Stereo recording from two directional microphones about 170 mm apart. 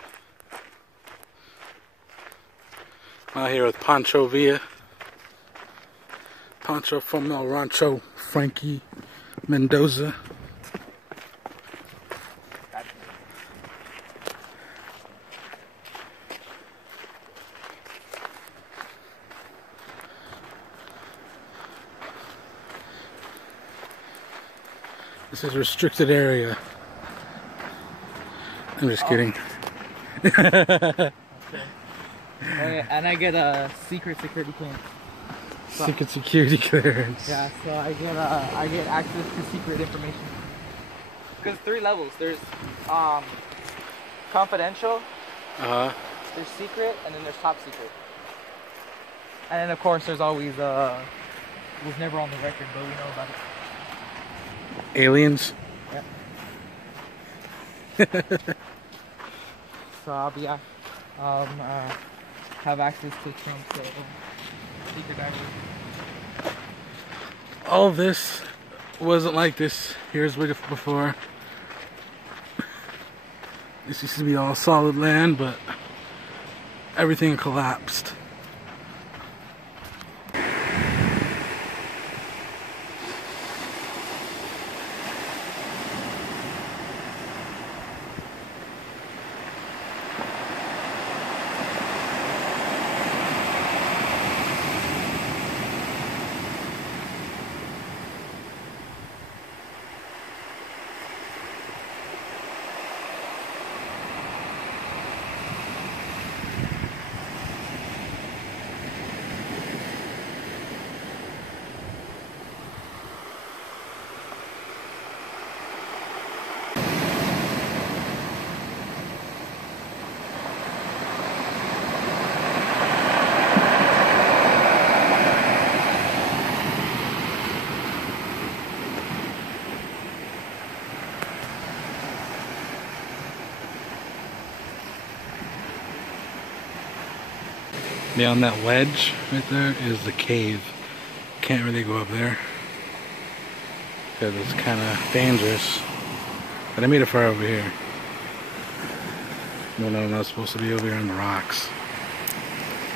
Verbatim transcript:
I'm out here with Pancho Villa. Pancho from El Rancho, Frankie Mendoza. This is a restricted area. I'm just kidding. Okay. Okay, and I get a secret security clearance. So, secret security clearance. Yeah, so I get uh, I get access to secret information. Because three levels. There's um, confidential. Uh huh. There's secret, and then there's top secret. And then of course there's always uh, it was never on the record, but we know about it. Aliens. Yeah. So I'll be uh, um uh. have access to Trump's uh, secret diary. All of this wasn't like this years before. This used to be all solid land, but everything collapsed. Beyond that ledge right there is the cave. Can't really go up there because it's kind of dangerous. But I made it far over here. No, no, I'm not supposed to be over here on the rocks.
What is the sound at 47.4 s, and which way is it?
Speech, 25° right (ahead or behind).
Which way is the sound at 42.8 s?
35° right (ahead or behind).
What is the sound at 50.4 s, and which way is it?
Speech, 10° left (ahead or behind).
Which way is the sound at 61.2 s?
65° right (ahead or behind).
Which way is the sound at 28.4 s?
20° left (ahead or behind).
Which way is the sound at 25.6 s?
35° left (ahead or behind).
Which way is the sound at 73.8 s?
20° right (ahead or behind).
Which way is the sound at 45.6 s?
5° left (ahead or behind).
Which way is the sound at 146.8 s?
10° right (ahead or behind).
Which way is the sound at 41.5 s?
65° right (ahead or behind).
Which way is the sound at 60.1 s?
10° right (ahead or behind).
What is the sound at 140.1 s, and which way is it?
Speech, centre (ahead or behind).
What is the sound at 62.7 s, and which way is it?
Speech, 50° right (ahead or behind).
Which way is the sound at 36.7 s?
20° right (ahead or behind).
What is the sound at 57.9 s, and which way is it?
Speech, 15° left (ahead or behind).